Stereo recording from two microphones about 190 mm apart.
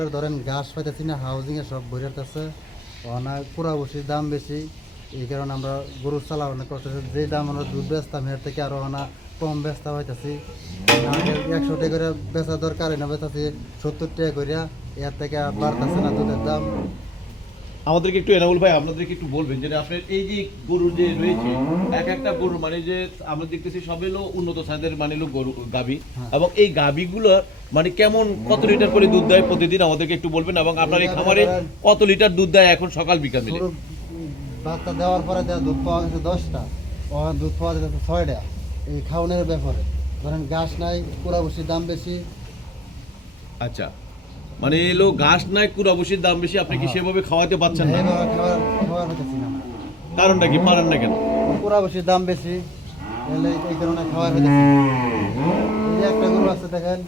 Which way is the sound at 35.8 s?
Centre (ahead or behind).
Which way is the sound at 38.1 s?
15° right (ahead or behind).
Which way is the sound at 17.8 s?
35° left (ahead or behind).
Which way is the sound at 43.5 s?
65° left (ahead or behind).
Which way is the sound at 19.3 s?
60° left (ahead or behind).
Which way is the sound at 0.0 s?
20° left (ahead or behind).